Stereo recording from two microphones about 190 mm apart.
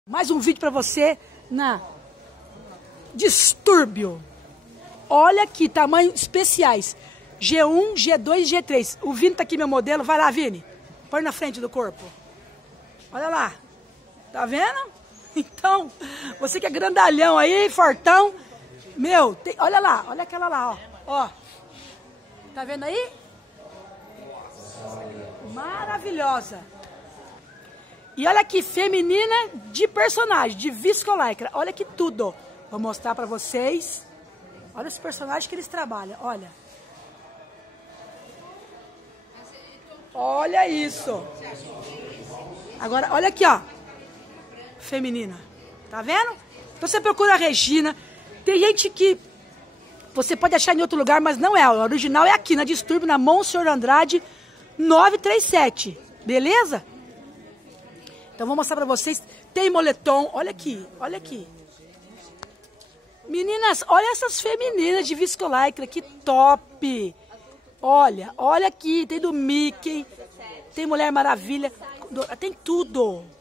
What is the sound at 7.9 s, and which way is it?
A woman's voice, 25° left (ahead or behind).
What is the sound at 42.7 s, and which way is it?
Speech, 15° left (ahead or behind).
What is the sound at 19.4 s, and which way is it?
A woman's voice, 15° left (ahead or behind).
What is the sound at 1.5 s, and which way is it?
A woman's voice, 20° right (ahead or behind).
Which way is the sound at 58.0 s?
10° left (ahead or behind).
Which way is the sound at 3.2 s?
15° left (ahead or behind).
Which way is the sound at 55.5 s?
5° right (ahead or behind).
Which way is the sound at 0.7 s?
10° right (ahead or behind).